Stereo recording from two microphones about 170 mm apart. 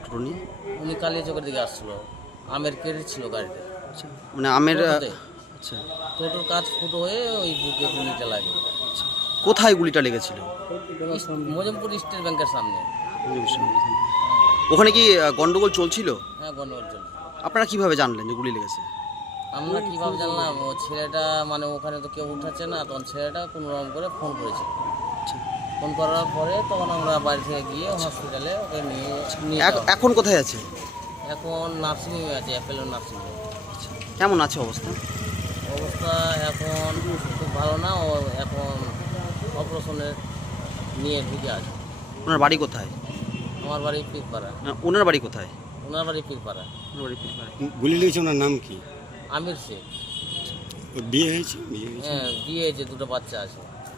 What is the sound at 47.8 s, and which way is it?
Speech, 50° right (ahead or behind).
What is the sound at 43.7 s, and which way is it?
Speech, 30° right (ahead or behind).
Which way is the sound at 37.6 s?
30° right (ahead or behind).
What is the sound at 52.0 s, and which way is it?
Speech, 30° right (ahead or behind).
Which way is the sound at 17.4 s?
Centre (ahead or behind).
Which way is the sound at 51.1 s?
50° right (ahead or behind).